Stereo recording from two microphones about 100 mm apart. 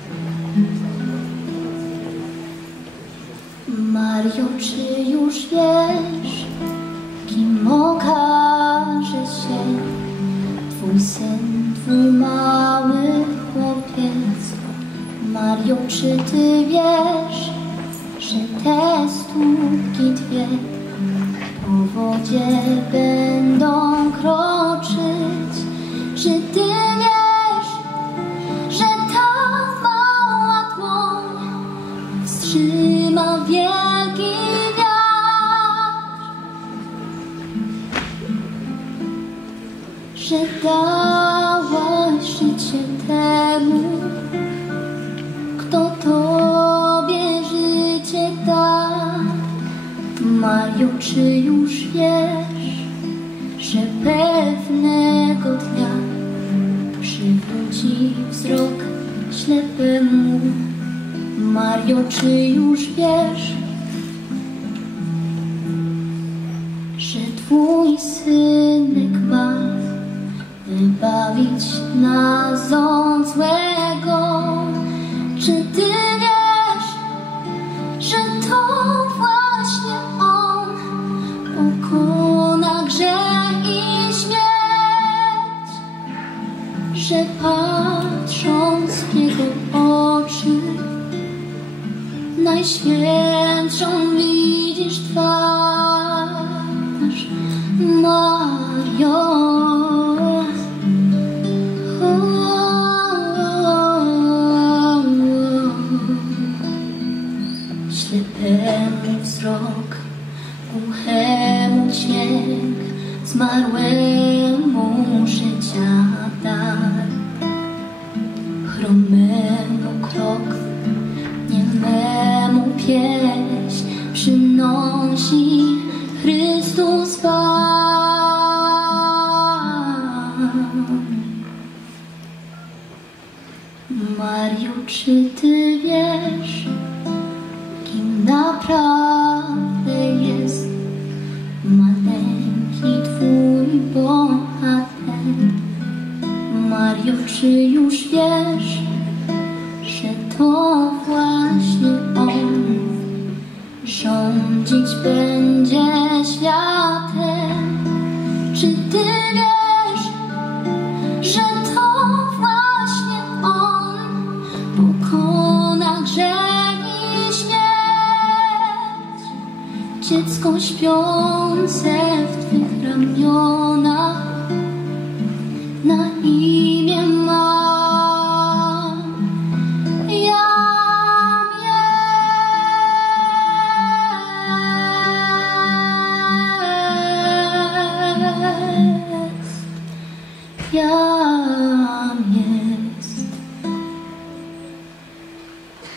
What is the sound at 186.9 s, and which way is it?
Music, 90° left.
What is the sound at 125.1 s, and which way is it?
Music, 25° left (ahead or behind).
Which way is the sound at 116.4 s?
25° left (ahead or behind).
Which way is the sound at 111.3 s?
25° left (ahead or behind).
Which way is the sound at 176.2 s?
20° left (ahead or behind).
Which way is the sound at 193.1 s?
25° left (ahead or behind).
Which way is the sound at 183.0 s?
10° right (ahead or behind).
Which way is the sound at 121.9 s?
20° left (ahead or behind).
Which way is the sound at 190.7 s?
25° left (ahead or behind).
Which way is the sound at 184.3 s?
25° left (ahead or behind).